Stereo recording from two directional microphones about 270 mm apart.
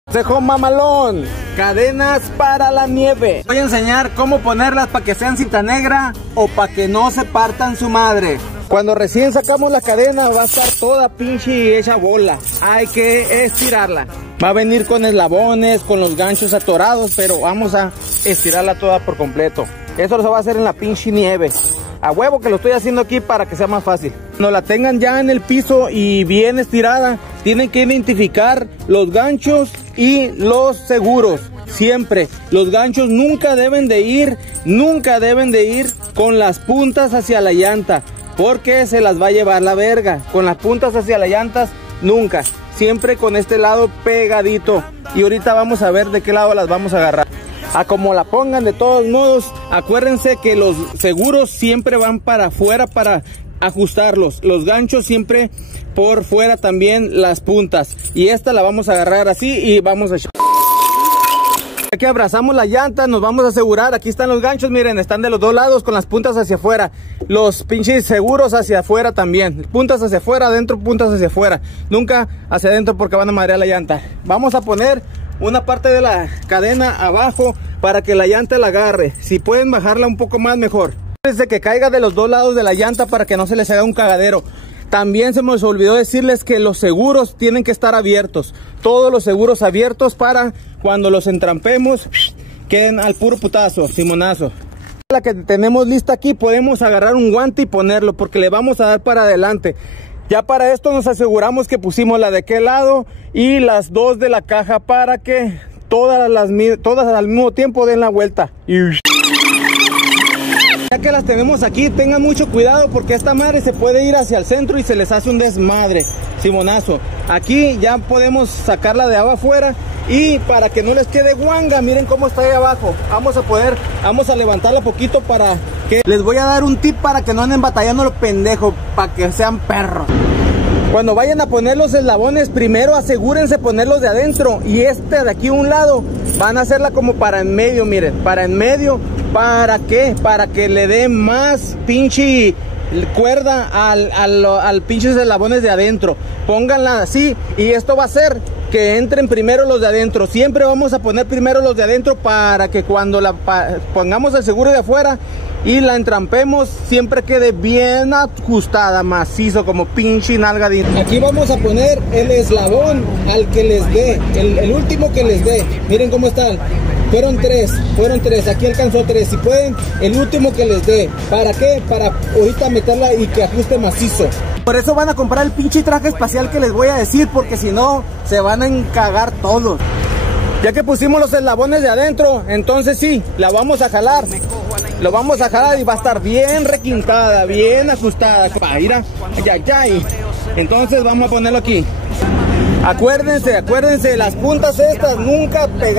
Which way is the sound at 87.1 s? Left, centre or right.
Centre.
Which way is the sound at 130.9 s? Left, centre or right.
Centre.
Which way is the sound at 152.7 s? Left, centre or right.
Right.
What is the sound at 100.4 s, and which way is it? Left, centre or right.
A man's voice, centre.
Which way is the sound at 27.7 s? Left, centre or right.
Right.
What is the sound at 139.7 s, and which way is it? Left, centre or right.
A man's voice, centre.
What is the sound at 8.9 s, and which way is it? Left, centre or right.
Speech, centre.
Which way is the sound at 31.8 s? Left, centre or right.
Centre.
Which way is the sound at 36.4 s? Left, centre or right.
Right.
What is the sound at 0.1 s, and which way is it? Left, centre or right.
Speech, centre.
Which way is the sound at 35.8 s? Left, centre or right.
Right.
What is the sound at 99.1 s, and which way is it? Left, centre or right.
Speech, right.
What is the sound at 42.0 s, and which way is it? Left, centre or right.
Speech, centre.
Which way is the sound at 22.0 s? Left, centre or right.
Centre.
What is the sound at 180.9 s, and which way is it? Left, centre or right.
Speech, centre.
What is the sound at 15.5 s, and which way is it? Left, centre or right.
Speech, right.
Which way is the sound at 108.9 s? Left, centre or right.
Centre.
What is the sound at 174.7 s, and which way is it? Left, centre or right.
Speech, centre.